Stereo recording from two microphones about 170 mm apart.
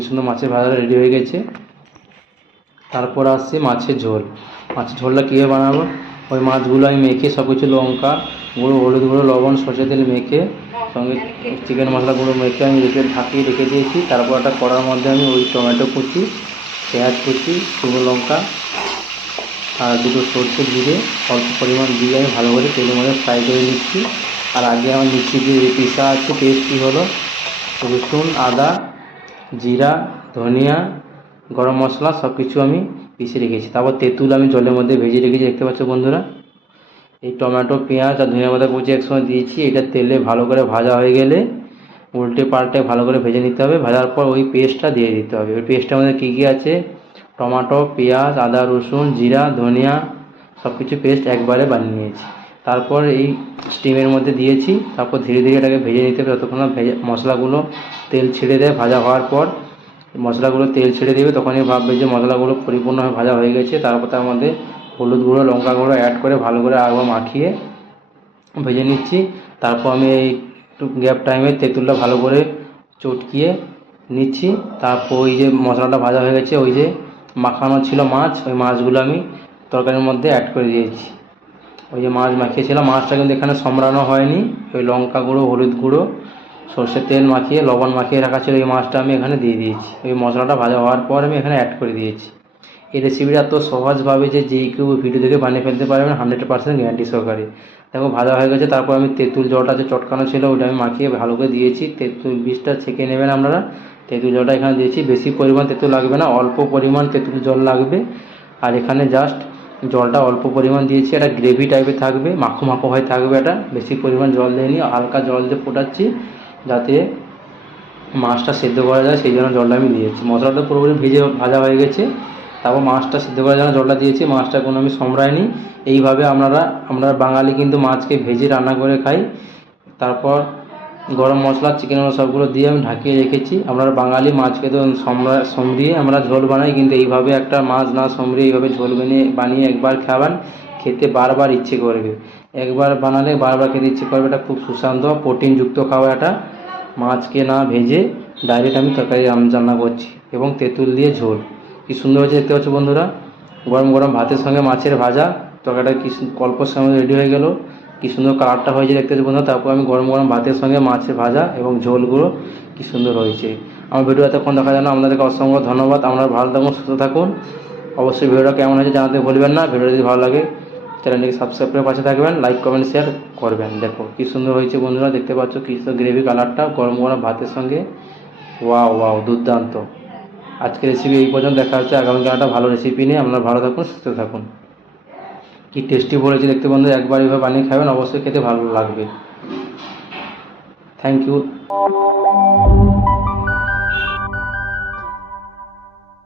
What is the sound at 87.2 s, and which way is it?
A man's voice, 15° right (ahead or behind).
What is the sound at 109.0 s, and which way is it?
A man's voice, 15° right (ahead or behind).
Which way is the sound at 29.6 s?
20° right (ahead or behind).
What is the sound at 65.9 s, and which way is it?
A man's voice, 15° right (ahead or behind).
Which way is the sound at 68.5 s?
15° right (ahead or behind).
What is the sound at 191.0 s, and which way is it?
A man's voice, 15° right (ahead or behind).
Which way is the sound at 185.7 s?
15° right (ahead or behind).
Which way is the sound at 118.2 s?
15° right (ahead or behind).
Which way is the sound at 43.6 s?
15° right (ahead or behind).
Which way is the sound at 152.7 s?
15° right (ahead or behind).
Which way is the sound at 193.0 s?
Centre (ahead or behind).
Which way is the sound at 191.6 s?
Centre (ahead or behind).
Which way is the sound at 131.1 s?
10° right (ahead or behind).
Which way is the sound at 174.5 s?
15° right (ahead or behind).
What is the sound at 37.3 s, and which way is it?
A man's voice, 10° right (ahead or behind).